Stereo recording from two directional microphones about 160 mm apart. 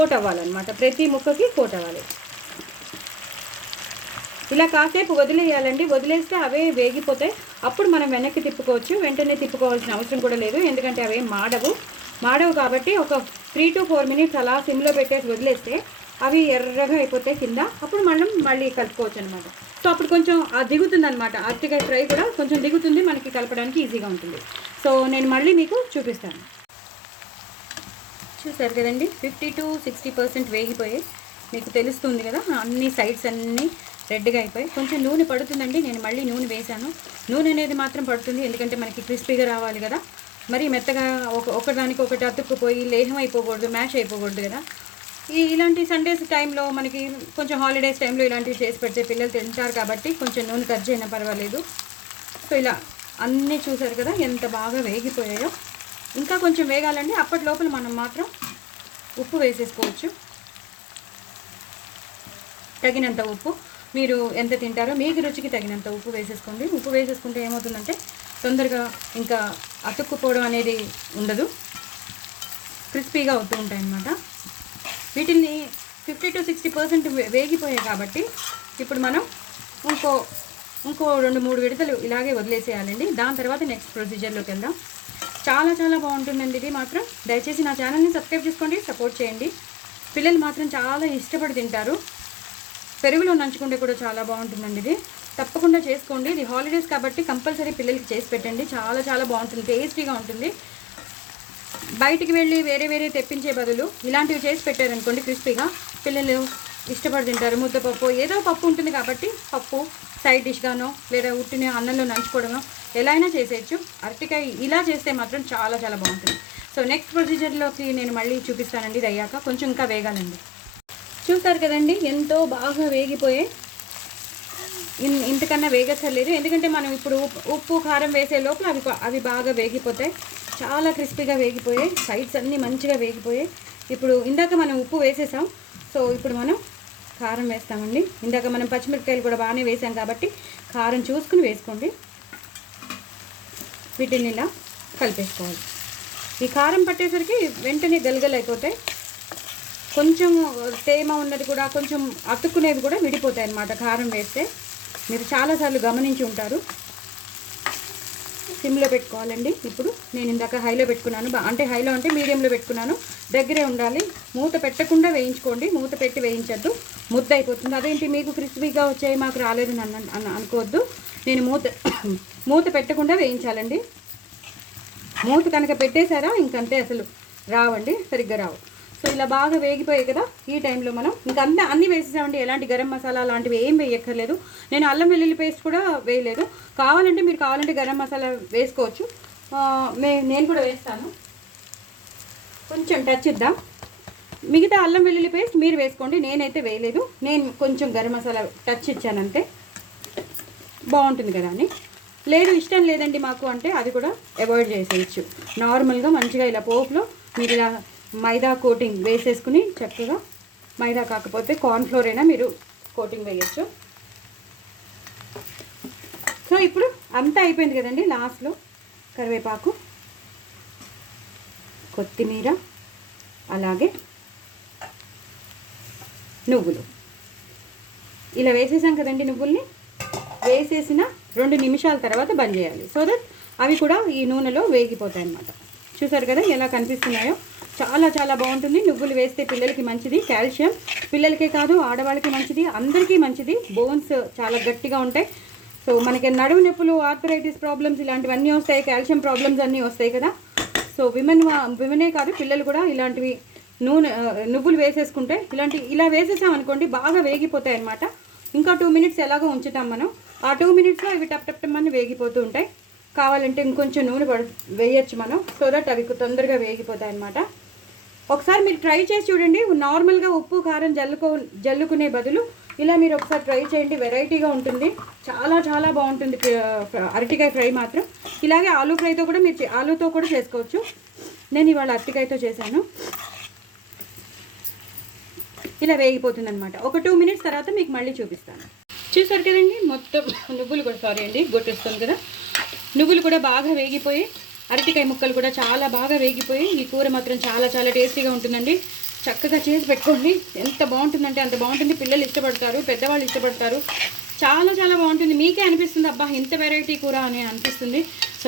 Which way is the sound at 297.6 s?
55° right (ahead or behind).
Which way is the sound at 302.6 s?
55° right (ahead or behind).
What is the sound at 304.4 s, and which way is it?
Frying, 55° right (ahead or behind).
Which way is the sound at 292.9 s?
50° right (ahead or behind).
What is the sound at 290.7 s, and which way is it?
Stir, 45° right (ahead or behind).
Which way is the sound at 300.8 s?
55° right (ahead or behind).